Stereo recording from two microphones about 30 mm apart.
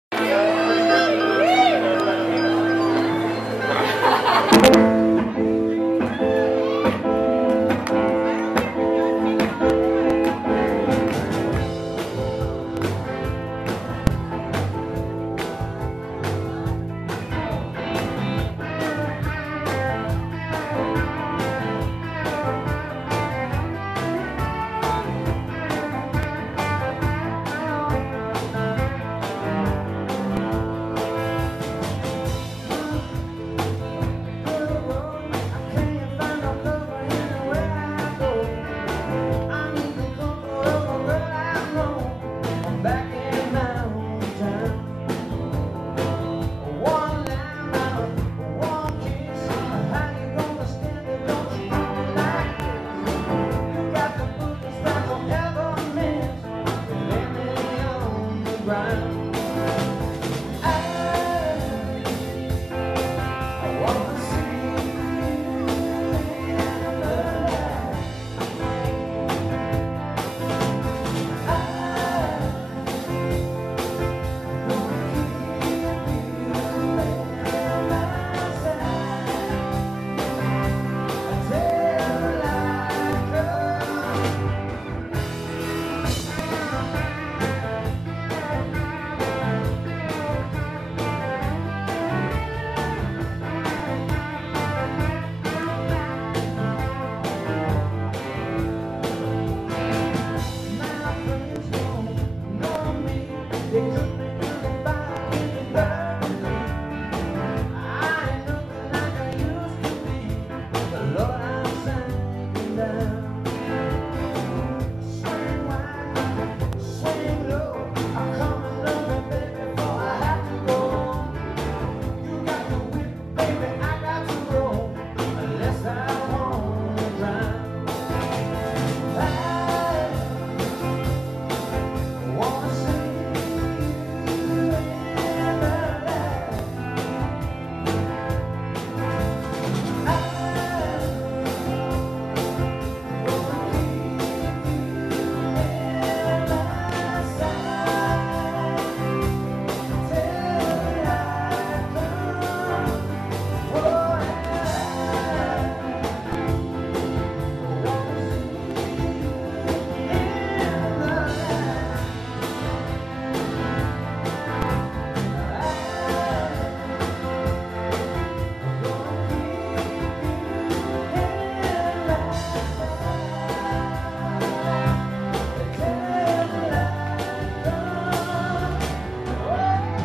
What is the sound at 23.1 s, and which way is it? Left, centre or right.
Music, centre.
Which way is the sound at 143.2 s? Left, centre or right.
Centre.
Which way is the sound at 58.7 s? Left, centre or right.
Centre.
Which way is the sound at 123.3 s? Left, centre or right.
Centre.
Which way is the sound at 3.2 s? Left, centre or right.
Centre.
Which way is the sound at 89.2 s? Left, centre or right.
Centre.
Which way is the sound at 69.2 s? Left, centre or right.
Centre.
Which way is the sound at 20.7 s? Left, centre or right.
Centre.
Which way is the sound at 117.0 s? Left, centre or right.
Centre.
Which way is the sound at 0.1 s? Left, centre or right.
Centre.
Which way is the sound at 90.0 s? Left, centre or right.
Centre.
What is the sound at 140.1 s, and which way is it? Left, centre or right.
Music, centre.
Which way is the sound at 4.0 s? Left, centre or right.
Centre.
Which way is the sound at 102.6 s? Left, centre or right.
Centre.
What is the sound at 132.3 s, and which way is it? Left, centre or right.
Music, centre.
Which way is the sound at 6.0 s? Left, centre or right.
Centre.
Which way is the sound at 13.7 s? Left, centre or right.
Centre.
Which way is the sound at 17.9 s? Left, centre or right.
Centre.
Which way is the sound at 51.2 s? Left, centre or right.
Centre.